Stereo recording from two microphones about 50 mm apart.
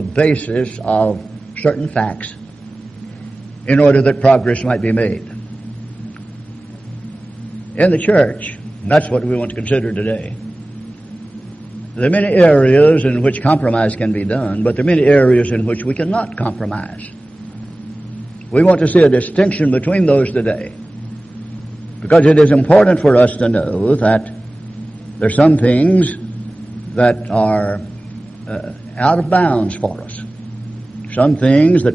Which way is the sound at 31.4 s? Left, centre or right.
Centre.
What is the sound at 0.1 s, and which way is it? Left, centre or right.
A man's voice, left.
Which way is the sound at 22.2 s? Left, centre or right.
Centre.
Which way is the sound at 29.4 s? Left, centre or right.
Left.